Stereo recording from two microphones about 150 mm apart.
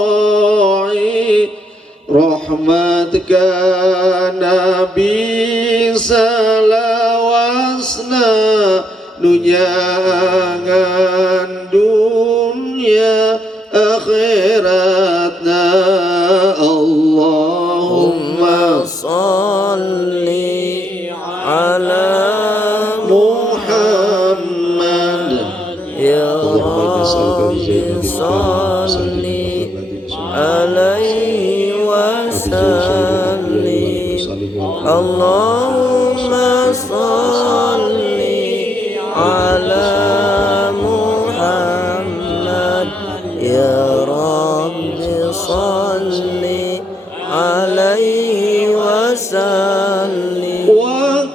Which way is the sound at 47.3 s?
15° left (ahead or behind).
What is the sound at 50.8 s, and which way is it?
Music, 5° left (ahead or behind).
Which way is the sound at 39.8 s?
15° left (ahead or behind).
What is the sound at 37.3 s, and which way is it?
Music, 15° left (ahead or behind).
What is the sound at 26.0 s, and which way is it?
Music, 10° left (ahead or behind).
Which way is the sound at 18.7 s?
20° left (ahead or behind).